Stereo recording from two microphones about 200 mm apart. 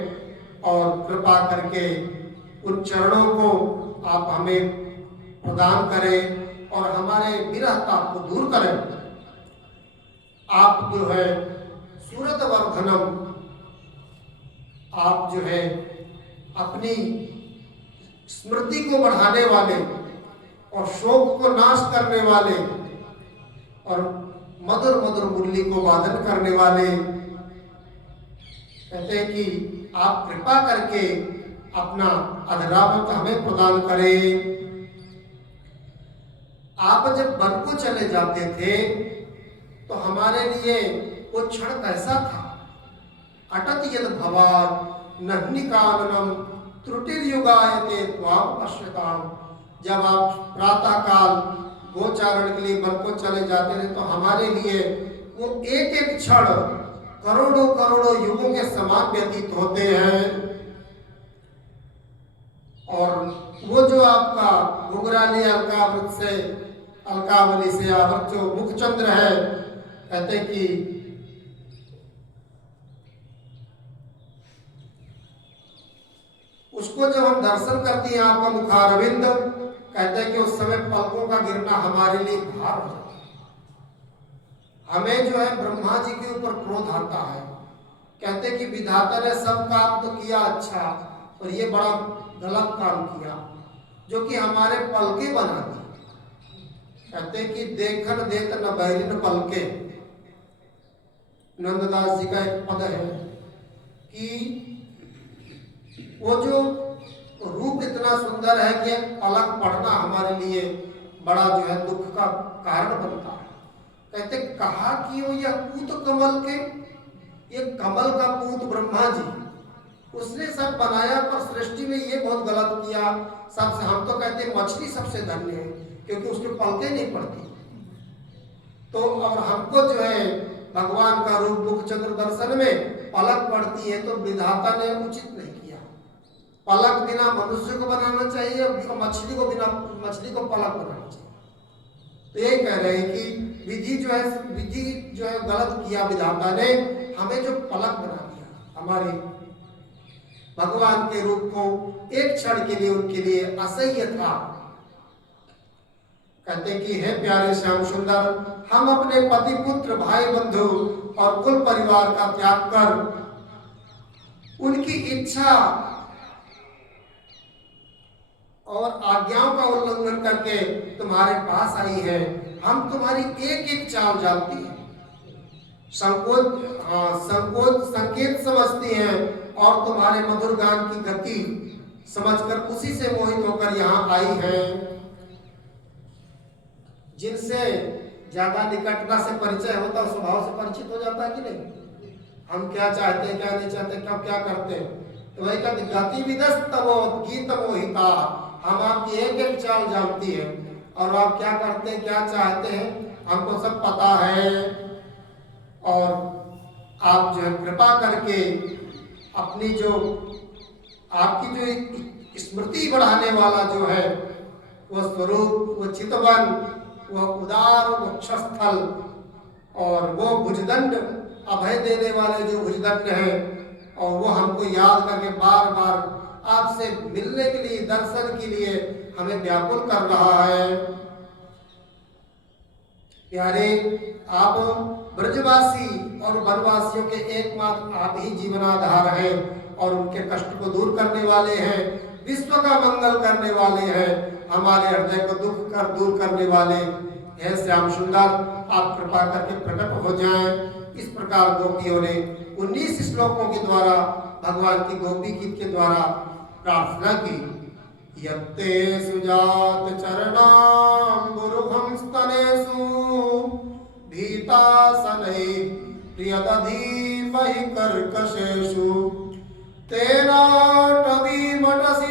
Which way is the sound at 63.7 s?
50° right (ahead or behind).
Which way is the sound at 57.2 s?
50° right (ahead or behind).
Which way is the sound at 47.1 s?
50° right (ahead or behind).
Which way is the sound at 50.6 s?
50° right (ahead or behind).